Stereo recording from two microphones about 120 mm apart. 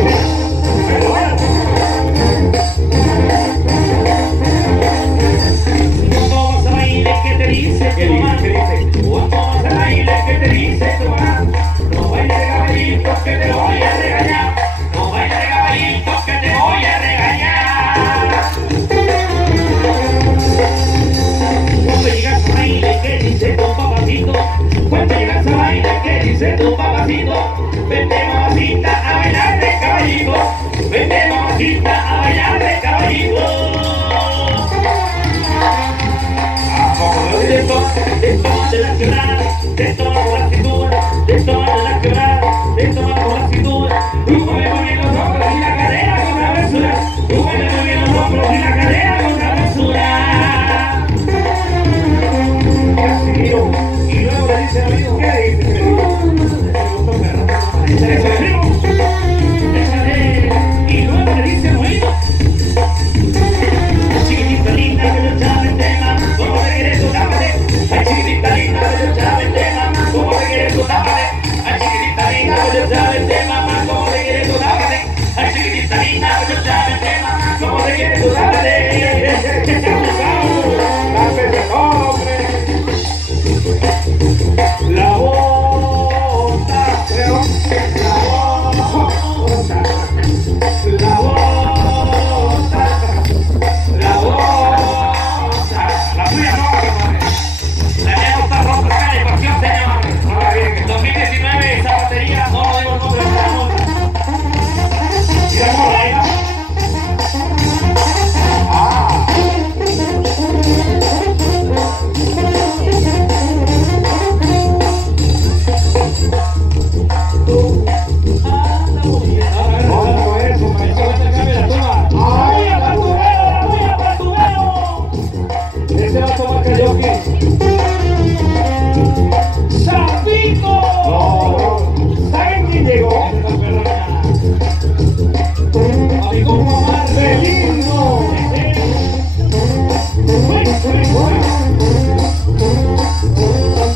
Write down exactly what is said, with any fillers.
Tu papacito, vente mamacita a bailar de caballito, vente mamacita a bailar de caballito. De toda, de toda la ciudad, de toda la cintura, de toda la ciudad, de toda la cintura. Tú mueves muy bien los hombros y la cadera con la basura. Tú mueves muy bien los hombros y la cadera con la basura. Casimiro, y luego le dice al amigo, ¿qué dice? Y luego le dice al oído, chiquitita linda que yo ya me tema, como te quieres tú tápate. Ay chiquitita linda que yo ya me tema, como te quieres tú tápate. Ay chiquitita linda que yo ya me tema, como te quieres tú tápate. Ay chiquitita linda que yo ya me tema, como te quieres tú tápate. La bota, la bota, la bota, la bota, la tuya no, la mía está rota, acá de pasión, señor. dos mil diecinueve, esa batería, no lo digo el nombre de la nota. ¿Y la mola era? Ah.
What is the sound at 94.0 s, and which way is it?
Music, 25° left (ahead or behind).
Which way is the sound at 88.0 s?
25° left (ahead or behind).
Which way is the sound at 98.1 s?
20° left (ahead or behind).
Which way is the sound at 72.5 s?
15° left (ahead or behind).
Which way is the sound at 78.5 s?
15° left (ahead or behind).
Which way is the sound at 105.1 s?
30° right (ahead or behind).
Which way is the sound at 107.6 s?
25° right (ahead or behind).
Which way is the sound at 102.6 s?
25° right (ahead or behind).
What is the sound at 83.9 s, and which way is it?
Music, 15° left (ahead or behind).